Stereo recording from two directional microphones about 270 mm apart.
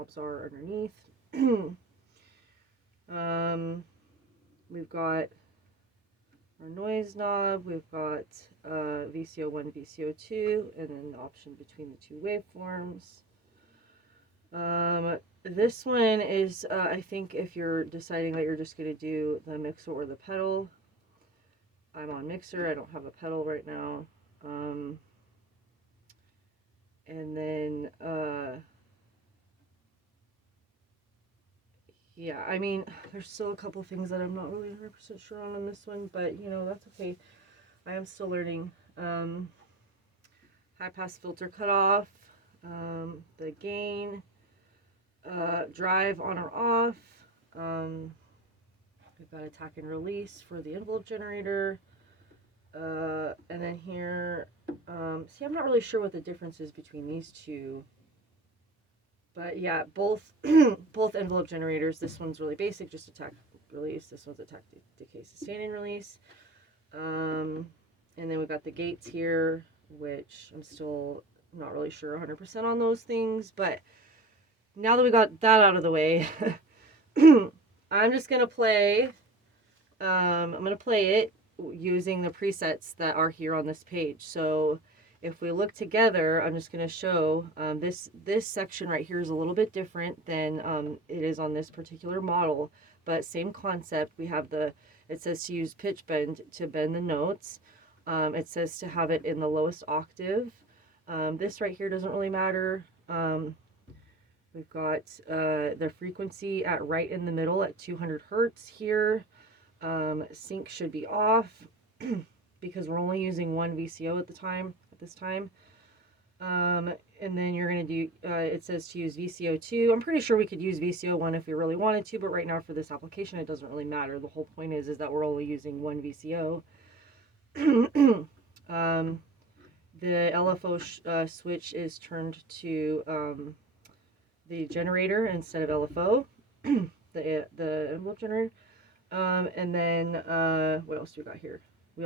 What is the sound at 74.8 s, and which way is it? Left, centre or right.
Speech, right.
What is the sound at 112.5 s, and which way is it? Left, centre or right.
Speech, right.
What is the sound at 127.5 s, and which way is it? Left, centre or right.
Speech, right.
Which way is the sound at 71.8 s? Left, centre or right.
Right.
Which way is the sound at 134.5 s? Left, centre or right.
Right.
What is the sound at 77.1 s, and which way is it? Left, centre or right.
Throat clearing, right.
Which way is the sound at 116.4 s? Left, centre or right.
Right.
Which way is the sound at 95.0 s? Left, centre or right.
Right.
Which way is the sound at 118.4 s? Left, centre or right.
Right.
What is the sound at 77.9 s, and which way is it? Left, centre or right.
Speech, right.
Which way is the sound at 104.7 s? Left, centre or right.
Right.